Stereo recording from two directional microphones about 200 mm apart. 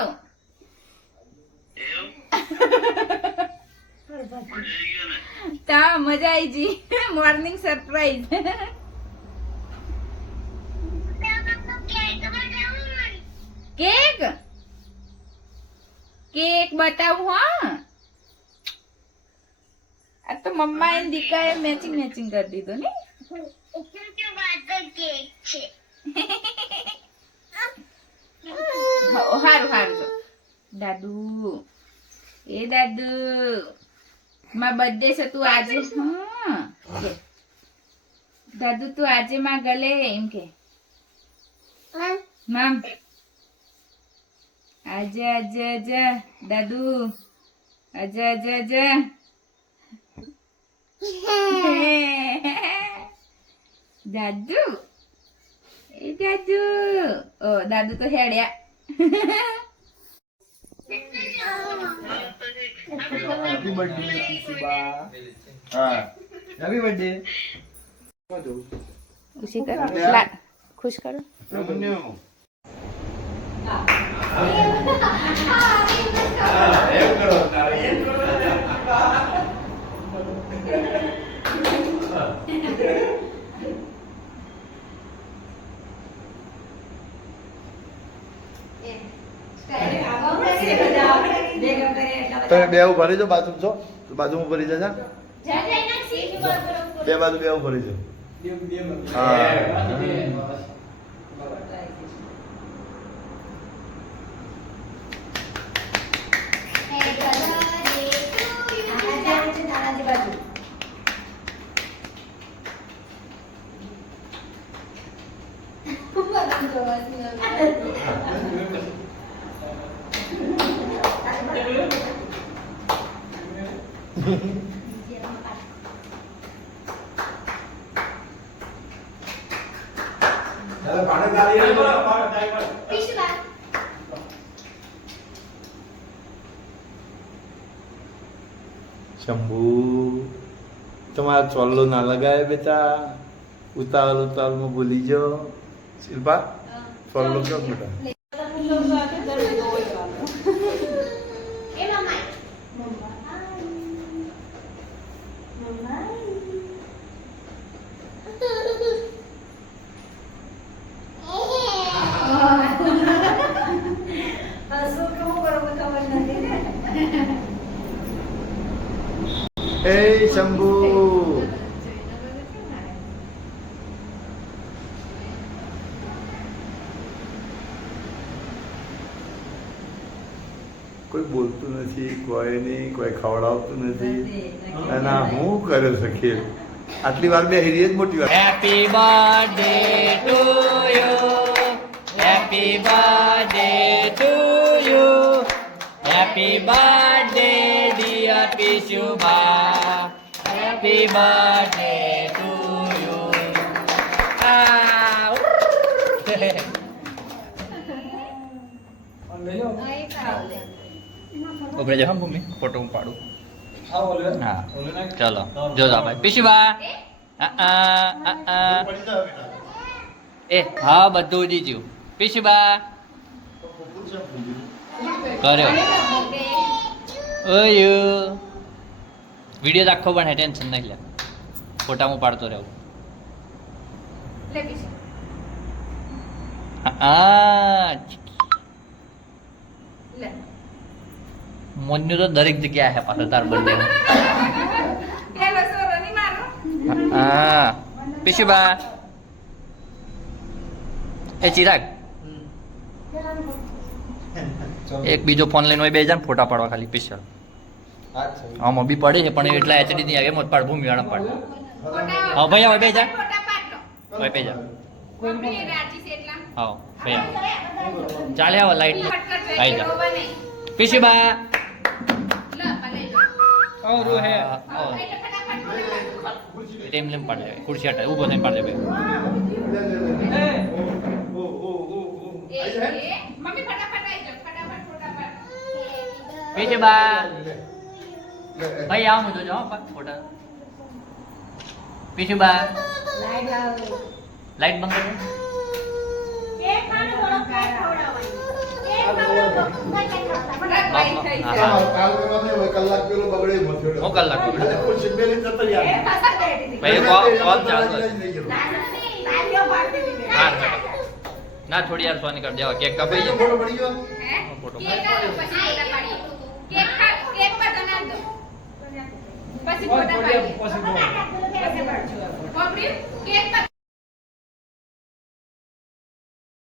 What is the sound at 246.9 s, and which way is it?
A man's voice, 15° right (ahead or behind).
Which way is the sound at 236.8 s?
25° right (ahead or behind).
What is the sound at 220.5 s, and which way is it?
Mantra, 30° right (ahead or behind).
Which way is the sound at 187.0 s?
10° right (ahead or behind).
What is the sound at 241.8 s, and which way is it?
A man's voice, 25° right (ahead or behind).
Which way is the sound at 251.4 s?
15° right (ahead or behind).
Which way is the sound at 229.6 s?
35° right (ahead or behind).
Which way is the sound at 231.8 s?
25° right (ahead or behind).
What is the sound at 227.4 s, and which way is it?
Mantra, 25° right (ahead or behind).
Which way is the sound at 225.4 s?
25° right (ahead or behind).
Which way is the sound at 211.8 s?
50° right (ahead or behind).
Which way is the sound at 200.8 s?
30° right (ahead or behind).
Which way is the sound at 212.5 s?
60° right (ahead or behind).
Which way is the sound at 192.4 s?
35° right (ahead or behind).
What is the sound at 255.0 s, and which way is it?
A man's voice, 15° right (ahead or behind).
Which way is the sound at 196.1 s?
30° right (ahead or behind).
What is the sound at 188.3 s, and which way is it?
Music, 30° right (ahead or behind).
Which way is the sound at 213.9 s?
25° right (ahead or behind).